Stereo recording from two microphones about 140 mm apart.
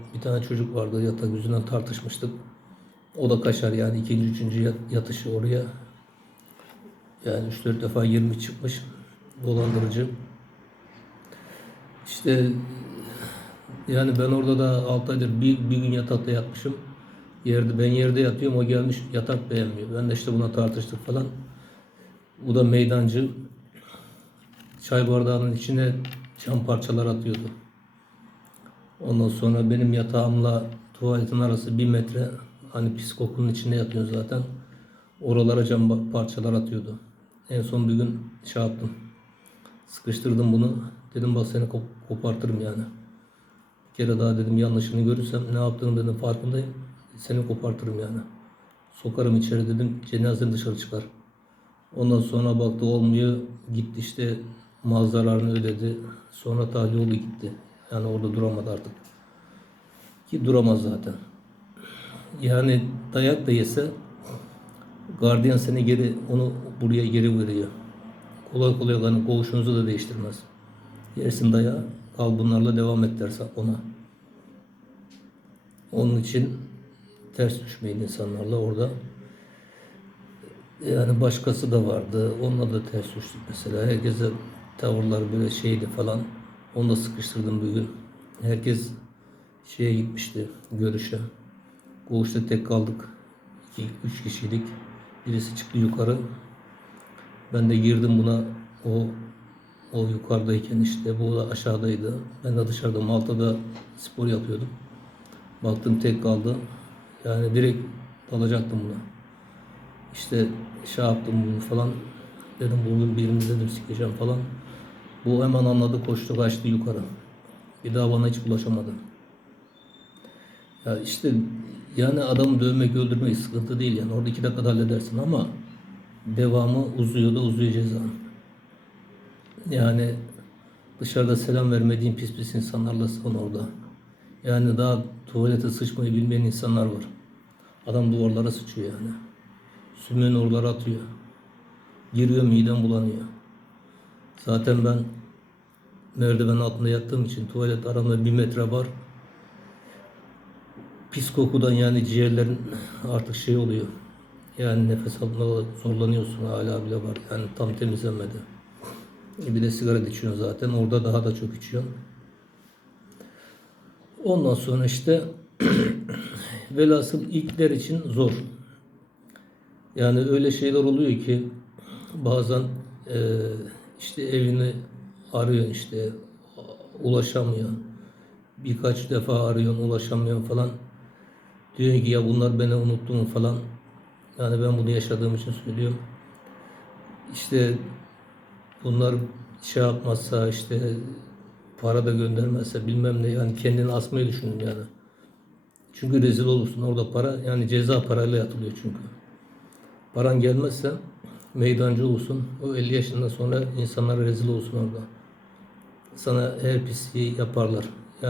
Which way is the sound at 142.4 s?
40° right (ahead or behind).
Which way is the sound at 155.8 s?
40° right (ahead or behind).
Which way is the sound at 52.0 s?
35° right (ahead or behind).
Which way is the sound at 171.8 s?
40° right (ahead or behind).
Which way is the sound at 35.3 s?
40° right (ahead or behind).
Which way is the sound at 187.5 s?
25° right (ahead or behind).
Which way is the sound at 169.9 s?
40° right (ahead or behind).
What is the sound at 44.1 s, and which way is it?
Speech, 35° right (ahead or behind).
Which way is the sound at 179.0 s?
40° right (ahead or behind).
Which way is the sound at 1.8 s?
40° right (ahead or behind).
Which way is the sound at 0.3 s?
40° right (ahead or behind).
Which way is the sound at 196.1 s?
40° right (ahead or behind).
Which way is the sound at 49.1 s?
40° right (ahead or behind).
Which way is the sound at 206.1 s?
40° right (ahead or behind).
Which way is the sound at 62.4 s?
40° right (ahead or behind).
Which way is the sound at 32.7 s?
35° right (ahead or behind).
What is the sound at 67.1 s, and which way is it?
Speech, 40° right (ahead or behind).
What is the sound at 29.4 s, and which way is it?
Speech, 35° right (ahead or behind).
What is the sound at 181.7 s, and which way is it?
A man's voice, 40° right (ahead or behind).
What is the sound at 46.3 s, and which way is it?
Speech, 35° right (ahead or behind).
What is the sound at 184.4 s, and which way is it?
A man's voice, 35° right (ahead or behind).